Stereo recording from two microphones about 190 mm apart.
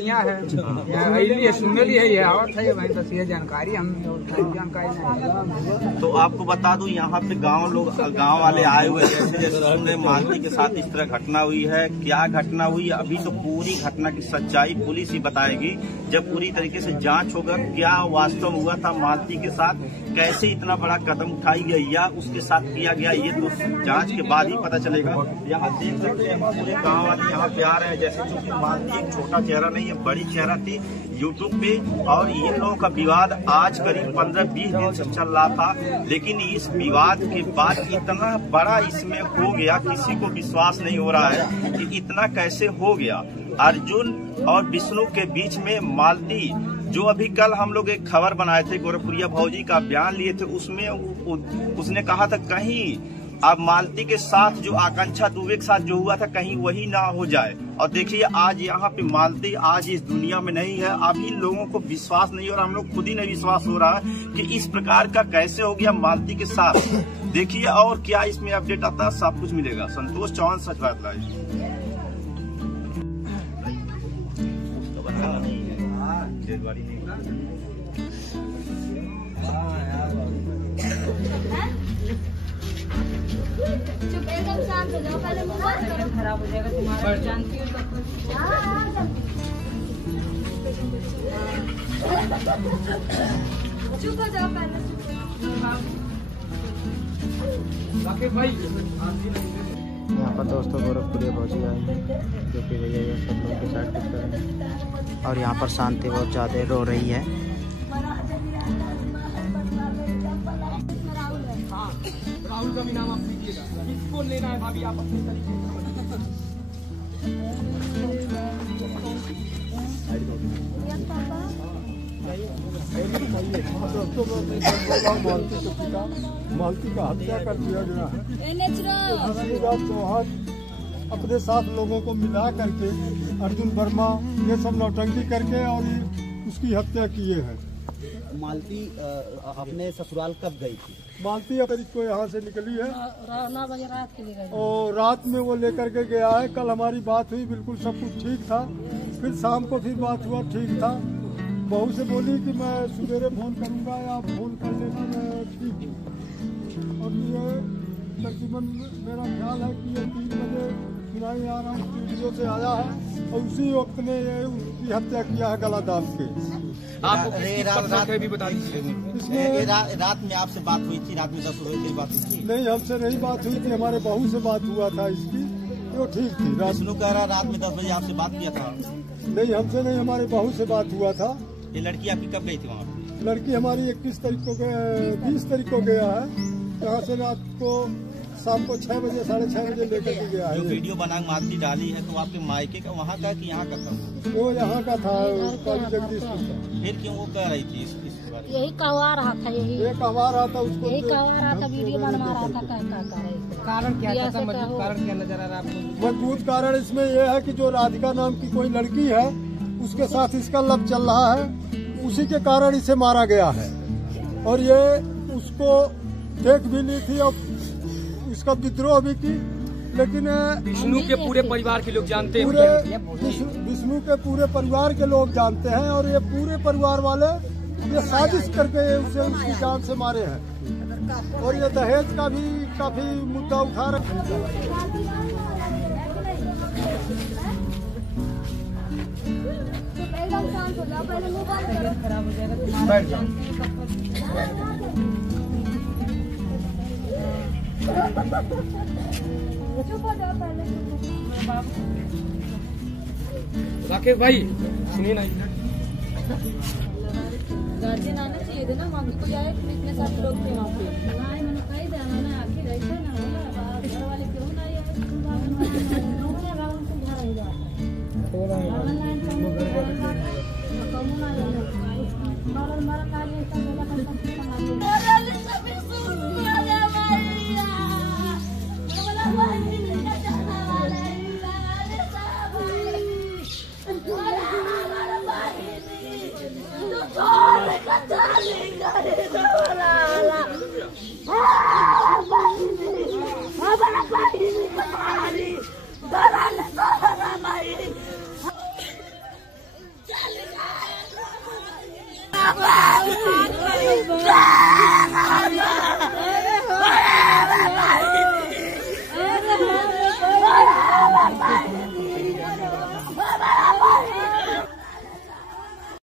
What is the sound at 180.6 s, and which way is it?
Speech, 15° right (ahead or behind).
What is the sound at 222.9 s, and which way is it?
Speech, centre (ahead or behind).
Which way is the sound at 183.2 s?
20° right (ahead or behind).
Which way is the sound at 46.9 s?
5° left (ahead or behind).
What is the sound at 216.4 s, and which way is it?
Speech, 10° right (ahead or behind).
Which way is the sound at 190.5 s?
40° right (ahead or behind).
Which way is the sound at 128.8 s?
35° left (ahead or behind).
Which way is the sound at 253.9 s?
50° left (ahead or behind).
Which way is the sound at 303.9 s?
20° right (ahead or behind).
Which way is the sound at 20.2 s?
10° left (ahead or behind).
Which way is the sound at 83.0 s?
Centre (ahead or behind).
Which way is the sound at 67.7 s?
5° left (ahead or behind).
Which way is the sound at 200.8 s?
45° left (ahead or behind).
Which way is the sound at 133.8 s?
15° left (ahead or behind).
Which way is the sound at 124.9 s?
20° right (ahead or behind).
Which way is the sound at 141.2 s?
10° left (ahead or behind).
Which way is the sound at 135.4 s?
Centre (ahead or behind).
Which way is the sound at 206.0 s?
Centre (ahead or behind).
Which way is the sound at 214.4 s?
25° right (ahead or behind).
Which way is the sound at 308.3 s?
Centre (ahead or behind).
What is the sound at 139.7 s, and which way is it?
Speech, 25° right (ahead or behind).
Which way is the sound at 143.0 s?
30° left (ahead or behind).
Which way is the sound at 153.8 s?
5° left (ahead or behind).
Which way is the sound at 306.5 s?
10° right (ahead or behind).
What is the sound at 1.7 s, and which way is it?
Speech, 15° left (ahead or behind).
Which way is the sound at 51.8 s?
Centre (ahead or behind).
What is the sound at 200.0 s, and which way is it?
Speech, 5° right (ahead or behind).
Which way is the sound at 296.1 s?
10° right (ahead or behind).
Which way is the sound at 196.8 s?
35° right (ahead or behind).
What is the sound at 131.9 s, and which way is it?
Speech, 25° left (ahead or behind).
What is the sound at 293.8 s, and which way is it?
Speech, 10° right (ahead or behind).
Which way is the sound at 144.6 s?
5° right (ahead or behind).